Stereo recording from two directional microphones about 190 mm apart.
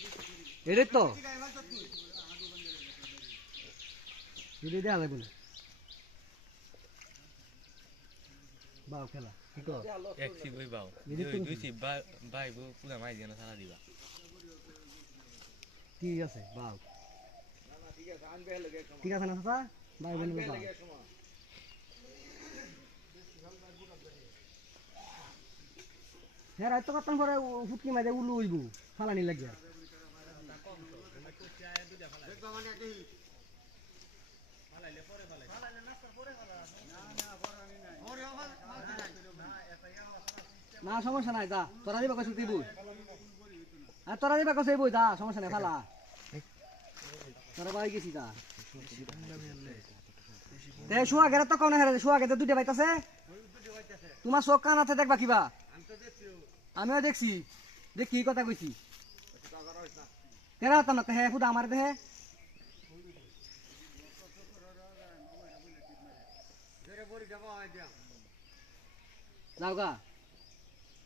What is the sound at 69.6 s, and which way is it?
Speech, 15° right (ahead or behind).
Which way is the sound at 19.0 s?
45° right (ahead or behind).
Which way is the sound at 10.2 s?
15° right (ahead or behind).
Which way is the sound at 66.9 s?
15° right (ahead or behind).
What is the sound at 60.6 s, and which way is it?
Speech, 20° right (ahead or behind).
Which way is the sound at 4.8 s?
40° right (ahead or behind).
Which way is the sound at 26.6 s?
35° right (ahead or behind).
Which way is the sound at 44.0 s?
15° right (ahead or behind).